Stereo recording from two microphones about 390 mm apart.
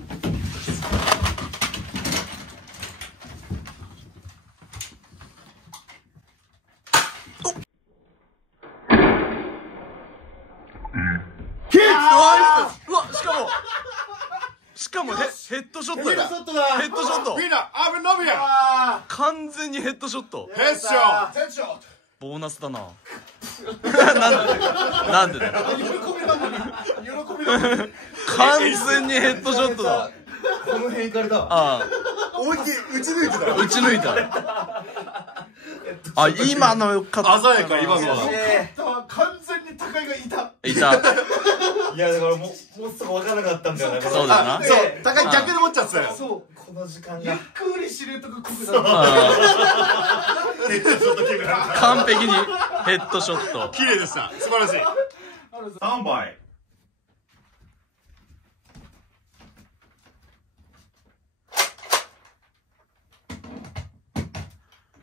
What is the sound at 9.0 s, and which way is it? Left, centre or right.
Slam, right.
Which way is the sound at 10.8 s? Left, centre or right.
Centre.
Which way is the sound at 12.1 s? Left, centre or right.
Centre.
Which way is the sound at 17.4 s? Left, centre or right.
Centre.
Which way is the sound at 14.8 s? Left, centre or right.
Centre.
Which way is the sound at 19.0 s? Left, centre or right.
Centre.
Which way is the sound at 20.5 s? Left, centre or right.
Centre.